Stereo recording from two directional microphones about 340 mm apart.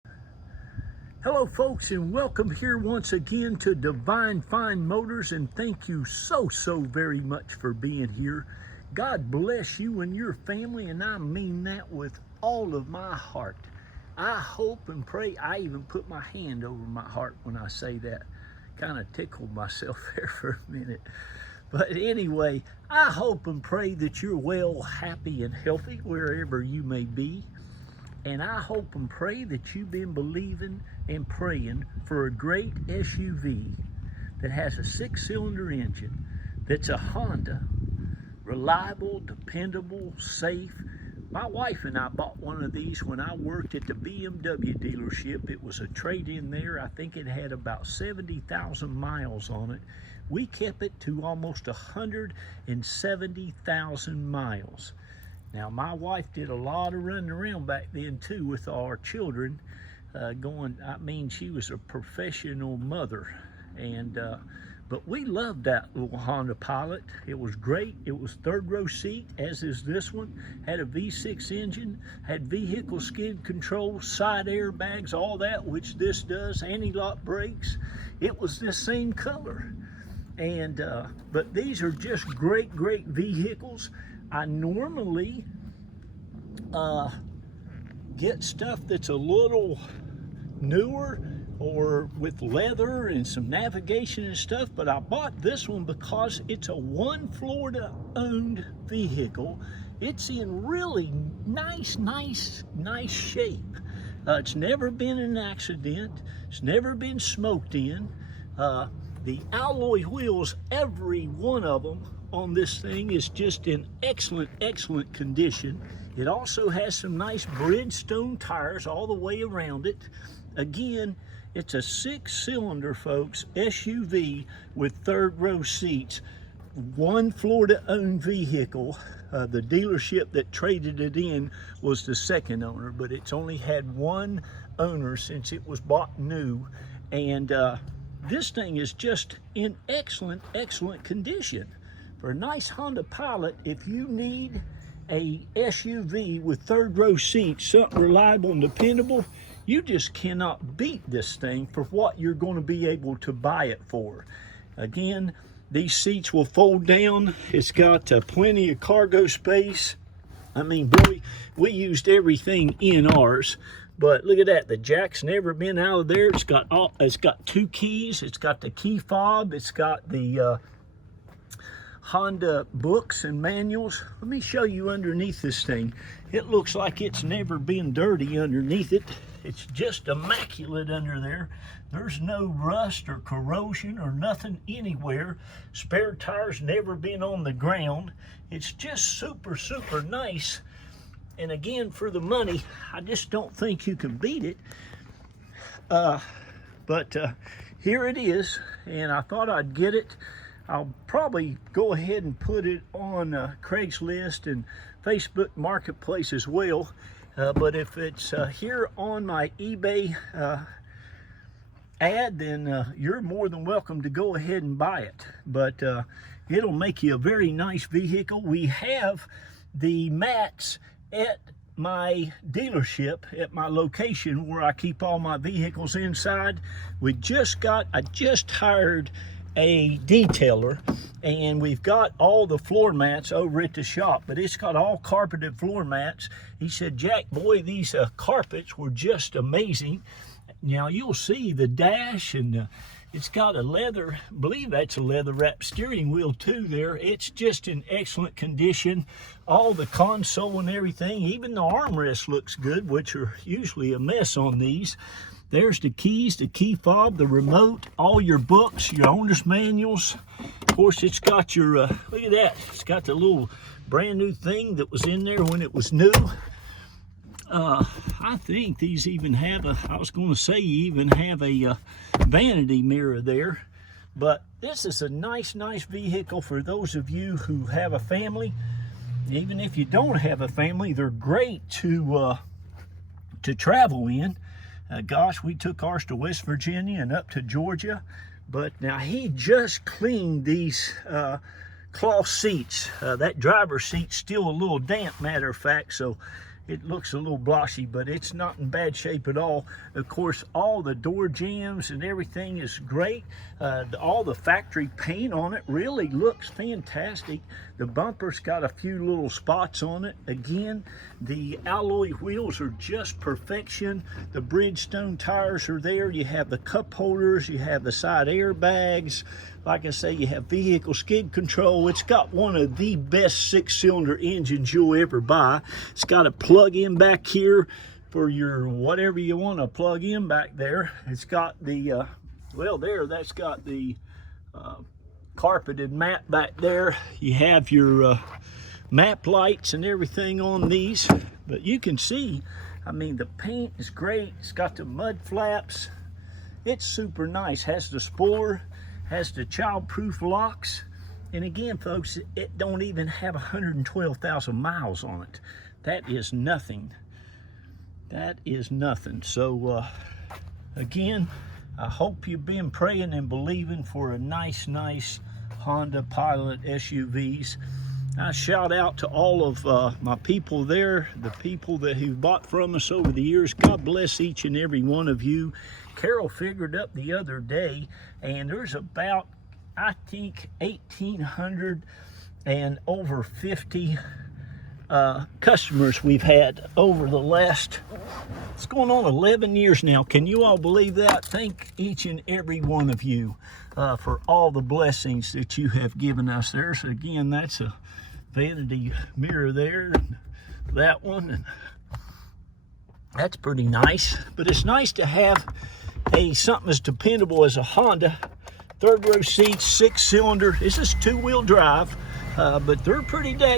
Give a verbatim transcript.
Hello folks, and welcome here once again to Divine Fine Motors, and thank you so so very much for being here. God bless you and your family, and I mean that with all of my heart. I hope and pray, I even put my hand over my heart when I say that. Kind of tickled myself there for a minute. But anyway, I hope and pray that you're well, happy, and healthy wherever you may be. And I hope and pray that you've been believing and praying for a great S U V that has a six-cylinder engine, that's a Honda, reliable, dependable, safe. My wife and I bought one of these when I worked at the B M W dealership. It was a trade-in there. I think it had about seventy thousand miles on it. We kept it to almost one hundred seventy thousand miles. Now, my wife did a lot of running around back then, too, with our children uh, going. I mean, she was a professional mother. and uh, But we loved that little Honda Pilot. It was great. It was third row seat, as is this one. Had a V six engine, had vehicle skid control, side airbags, all that, which this does, anti-lock brakes. It was this same color. And uh, But these are just great, great vehicles. I normally uh, get stuff that's a little newer or with leather and some navigation and stuff, but I bought this one because it's a one Florida owned vehicle. It's in really nice, nice, nice shape. Uh, it's never been an accident. It's never been smoked in. Uh, the alloy wheels, every one of them on this thing is just in excellent, excellent condition. It also has some nice Bridgestone tires all the way around it. Again, it's a six-cylinder, folks, S U V with third-row seats. One Florida-owned vehicle. Uh, the dealership that traded it in was the second owner, but it's only had one owner since it was bought new. And uh, this thing is just in excellent, excellent condition. For a nice Honda Pilot, if you need a S U V with third row seats, something reliable and dependable, you just cannot beat this thing for what you're going to be able to buy it for. Again, these seats will fold down. It's got uh, plenty of cargo space. I mean, boy, we used everything in ours. But look at that, the jack's never been out of there. It's got all, it's got two keys. It's got the key fob. It's got the uh, Honda books and manuals. Let me show you underneath this thing. It looks like it's never been dirty underneath it. It's just immaculate under there. There's no rust or corrosion or nothing anywhere. Spare tires never been on the ground. It's just super, super nice. And again, for the money, I just don't think you can beat it. Uh, but uh, here it is, and I thought I'd get it. I'll probably go ahead and put it on uh, Craigslist and Facebook Marketplace as well. Uh, but if it's uh, here on my eBay uh, ad, then uh, you're more than welcome to go ahead and buy it. But uh, it'll make you a very nice vehicle. We have the mats at my dealership, at my location where I keep all my vehicles inside. We just got, I just hired a detailer, and we've got all the floor mats over at the shop, but it's got all carpeted floor mats. He said, Jack, boy, these uh, carpets were just amazing. Now you'll see the dash, and uh, it's got a leather, I believe that's a leather wrap steering wheel too there. It's just in excellent condition. All the console and everything, even the armrest looks good, which are usually a mess on these. There's the keys, the key fob, the remote, all your books, your owner's manuals. Of course, it's got your, uh, look at that. It's got the little brand new thing that was in there when it was new. Uh, I think these even have a, I was going to say you even have a uh, vanity mirror there. But this is a nice, nice vehicle for those of you who have a family. Even if you don't have a family, they're great to, uh, to travel in. Uh, gosh, we took ours to West Virginia and up to Georgia. But now he just cleaned these uh, cloth seats. Uh, that driver's seat's still a little damp, matter of fact, so it looks a little blotchy, but it's not in bad shape at all. Of course, all the door jambs and everything is great. Uh, all the factory paint on it really looks fantastic. The bumper's got a few little spots on it. Again, the alloy wheels are just perfection. The Bridgestone tires are there. You have the cup holders, you have the side airbags. Like I say, you have vehicle skid control. It's got one of the best six-cylinder engines you'll ever buy. It's got a plug-in back here for your whatever you want to plug in back there. It's got the, uh, well, there, that's got the uh, carpeted mat back there. You have your uh, map lights and everything on these. But you can see, I mean, the paint is great. It's got the mud flaps. It's super nice. Has the spoiler. Has the child-proof locks, and again, folks, it don't even have one hundred twelve thousand miles on it. That is nothing. That is nothing. So uh, again, I hope you've been praying and believing for a nice, nice Honda Pilot S U Vs. I shout out to all of uh, my people there, the people that who bought from us over the years. God bless each and every one of you. Carol figured up the other day, and there's about, I think, eighteen hundred and over fifty uh, customers we've had over the last, it's going on eleven years now. Can you all believe that? Thank each and every one of you uh, for all the blessings that you have given us. There's, again, that's a vanity mirror there, and that one, and that's pretty nice. But it's nice to have a something as dependable as a Honda. Third row seats, six cylinder. This is two-wheel drive, uh, but they're pretty dang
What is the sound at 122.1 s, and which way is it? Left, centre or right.
A man's voice, centre.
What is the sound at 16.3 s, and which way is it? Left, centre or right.
Speech, centre.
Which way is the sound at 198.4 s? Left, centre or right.
Right.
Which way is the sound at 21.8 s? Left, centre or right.
Centre.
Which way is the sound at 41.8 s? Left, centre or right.
Centre.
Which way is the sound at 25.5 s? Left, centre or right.
Centre.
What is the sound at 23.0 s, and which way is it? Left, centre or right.
Speech, centre.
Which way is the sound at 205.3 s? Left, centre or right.
Centre.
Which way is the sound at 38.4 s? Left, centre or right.
Centre.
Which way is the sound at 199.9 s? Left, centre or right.
Right.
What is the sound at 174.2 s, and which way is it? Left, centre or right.
Speech, centre.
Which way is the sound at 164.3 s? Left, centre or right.
Centre.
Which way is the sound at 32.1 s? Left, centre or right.
Centre.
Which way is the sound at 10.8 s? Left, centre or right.
Centre.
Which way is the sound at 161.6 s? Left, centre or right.
Centre.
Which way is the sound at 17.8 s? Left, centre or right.
Centre.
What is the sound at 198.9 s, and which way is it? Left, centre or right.
Speech, centre.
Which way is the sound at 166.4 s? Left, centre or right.
Centre.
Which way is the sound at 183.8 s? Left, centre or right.
Centre.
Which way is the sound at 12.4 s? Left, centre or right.
Centre.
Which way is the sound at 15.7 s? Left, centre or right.
Centre.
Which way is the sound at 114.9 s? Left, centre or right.
Centre.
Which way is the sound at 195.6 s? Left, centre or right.
Centre.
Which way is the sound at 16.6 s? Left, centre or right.
Centre.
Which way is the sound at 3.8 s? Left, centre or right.
Centre.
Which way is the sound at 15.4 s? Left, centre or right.
Centre.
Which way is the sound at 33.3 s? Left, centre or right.
Centre.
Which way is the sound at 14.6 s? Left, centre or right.
Centre.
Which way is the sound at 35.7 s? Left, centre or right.
Centre.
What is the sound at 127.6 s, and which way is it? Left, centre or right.
A man's voice, centre.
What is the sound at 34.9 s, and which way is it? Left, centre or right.
Speech, centre.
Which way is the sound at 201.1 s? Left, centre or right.
Centre.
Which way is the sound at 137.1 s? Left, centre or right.
Centre.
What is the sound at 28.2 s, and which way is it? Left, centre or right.
Speech, centre.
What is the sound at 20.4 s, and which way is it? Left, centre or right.
Speech, centre.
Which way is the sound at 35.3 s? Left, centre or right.
Centre.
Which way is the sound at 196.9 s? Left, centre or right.
Centre.